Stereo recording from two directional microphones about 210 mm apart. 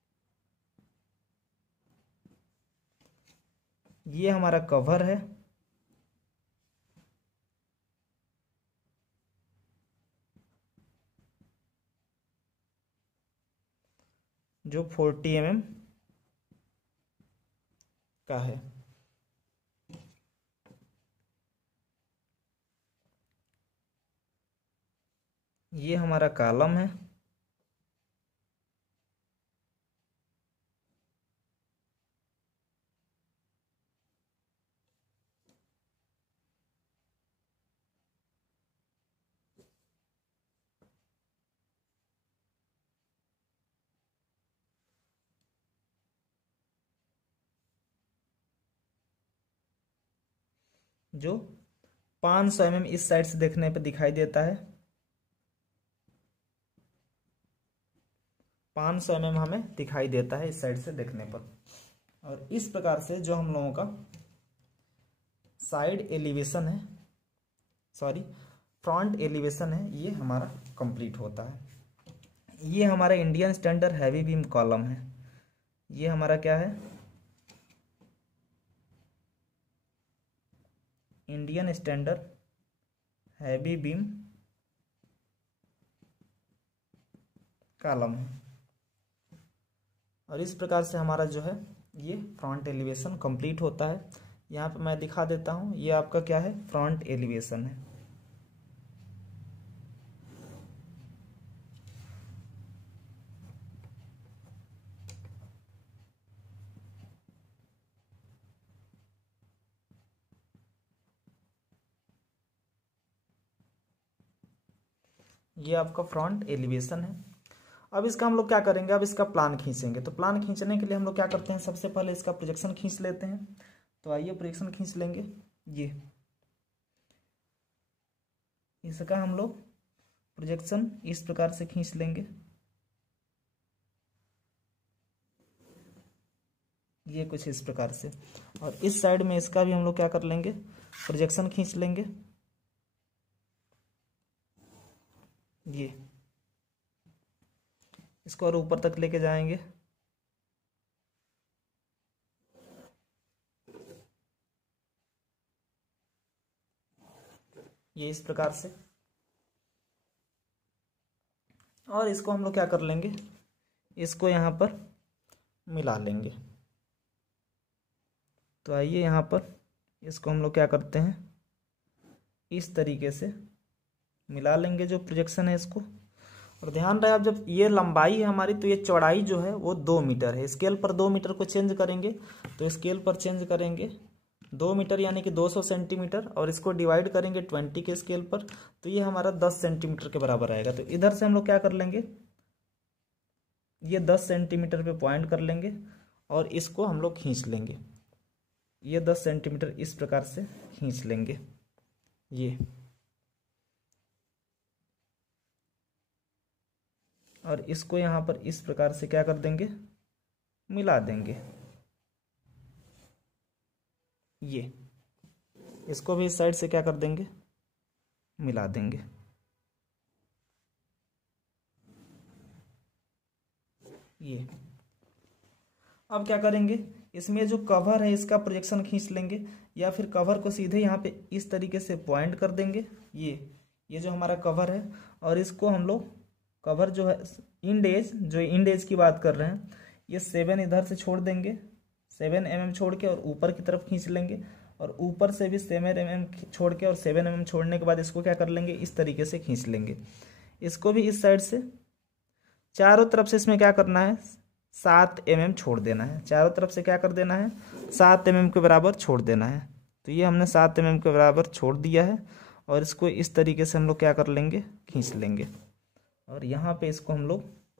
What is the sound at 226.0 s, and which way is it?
Speech, 25° left (ahead or behind).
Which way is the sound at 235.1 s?
50° left (ahead or behind).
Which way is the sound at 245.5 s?
50° left (ahead or behind).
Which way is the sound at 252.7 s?
50° left (ahead or behind).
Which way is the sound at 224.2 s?
25° left (ahead or behind).